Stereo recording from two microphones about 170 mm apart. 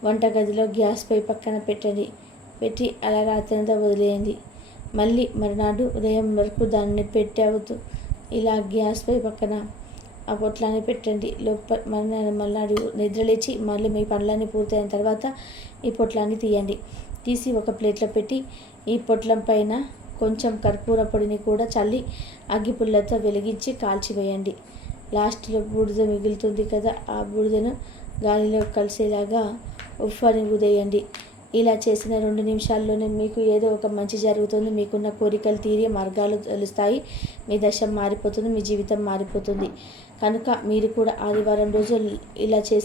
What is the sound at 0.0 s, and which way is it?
A woman's voice, 30° left (ahead or behind).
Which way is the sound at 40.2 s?
30° left (ahead or behind).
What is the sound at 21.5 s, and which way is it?
A woman's voice, 30° left (ahead or behind).